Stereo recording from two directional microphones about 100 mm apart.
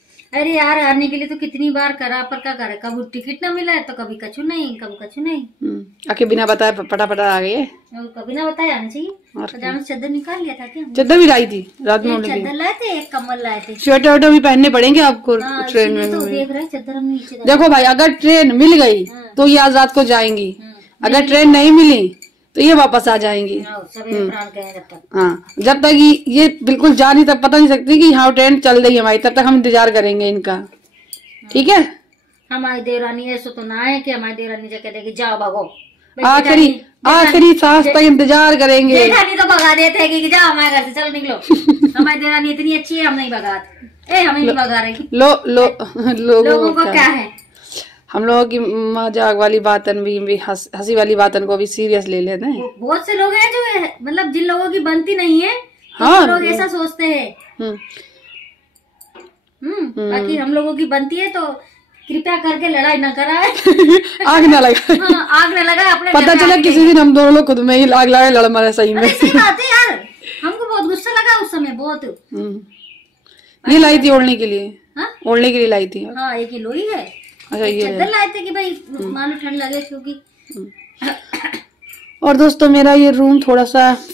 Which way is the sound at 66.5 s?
40° right (ahead or behind).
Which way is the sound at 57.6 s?
45° right (ahead or behind).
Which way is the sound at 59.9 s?
45° right (ahead or behind).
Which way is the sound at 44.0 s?
30° right (ahead or behind).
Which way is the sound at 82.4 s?
40° right (ahead or behind).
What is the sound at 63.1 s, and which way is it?
A woman's voice, 35° right (ahead or behind).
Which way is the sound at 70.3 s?
20° right (ahead or behind).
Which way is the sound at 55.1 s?
40° right (ahead or behind).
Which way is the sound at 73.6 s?
30° right (ahead or behind).